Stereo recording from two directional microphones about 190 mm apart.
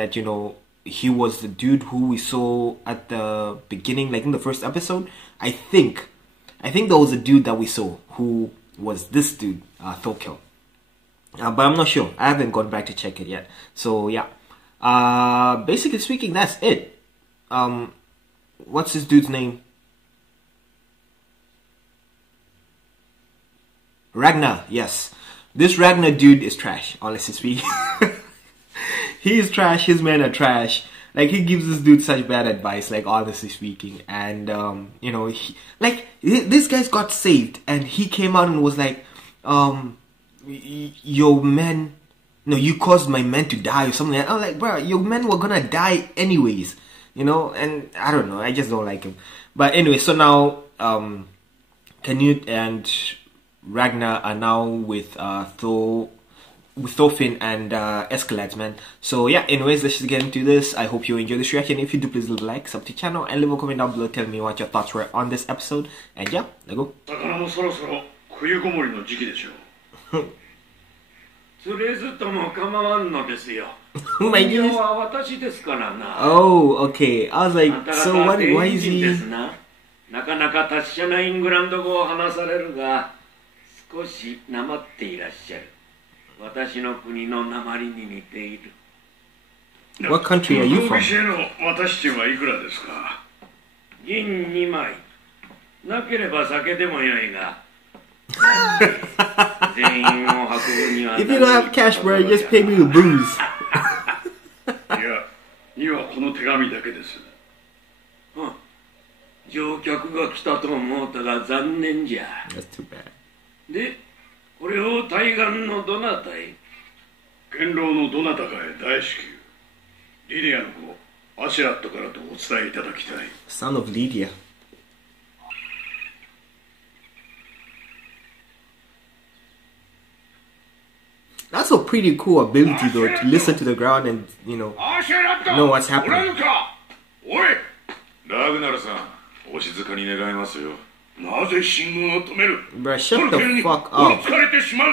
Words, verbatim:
that, you know, he was the dude who we saw at the beginning, like in the first episode. I think, I think that was a dude that we saw who was this dude, uh, Thorkel. Uh, but I'm not sure. I haven't gone back to check it yet. So yeah, uh, basically speaking, that's it. Um, what's this dude's name? Ragnar. Yes, this Ragnar dude is trash. Honestly speaking. He is trash, his men are trash. Like, he gives this dude such bad advice, like, honestly speaking. And, um, you know, he, like, this guy's got saved. And he came out and was like, um, your men, no, you caused my men to die or something. I was like, bro, your men were gonna die anyways. You know, and I don't know, I just don't like him. But anyway, so now, um, Canute and Ragnar are now with, uh, Thor. with Thorfinn and uh, Askeladd, man. So yeah, anyways, let's just get into this. I hope you enjoy this reaction. If you do, please leave a like, sub to the channel, and leave a comment down below telling me what your thoughts were on this episode. And yeah, let's go. Oh, okay. I was like, so what, why is he... What country are you from? If you don't have cash, bro, just pay me with booze. That's too bad. これを対岸のどなたへ堅牢のどなたかへ大至急リディアの子アシュラットからとお伝えいただきたい Son of Lydia That's a pretty cool ability though, to listen to the ground and, you know, know what's happening. ラグナルさん、お静かに願いますよ。なぜ進軍を止める？ Bruh, shut the fuck up.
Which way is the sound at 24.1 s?
5° left (ahead or behind).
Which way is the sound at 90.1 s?
10° left (ahead or behind).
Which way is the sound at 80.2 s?
45° right (ahead or behind).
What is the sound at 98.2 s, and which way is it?
A man's voice, 10° left (ahead or behind).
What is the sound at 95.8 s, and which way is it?
A man's voice, 45° right (ahead or behind).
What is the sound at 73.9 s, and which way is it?
Speech, 10° left (ahead or behind).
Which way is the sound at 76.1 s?
10° left (ahead or behind).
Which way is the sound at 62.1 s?
10° left (ahead or behind).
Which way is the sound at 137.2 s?
40° right (ahead or behind).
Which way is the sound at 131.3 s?
10° left (ahead or behind).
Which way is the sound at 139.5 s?
40° right (ahead or behind).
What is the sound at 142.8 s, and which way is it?
Speech, 10° left (ahead or behind).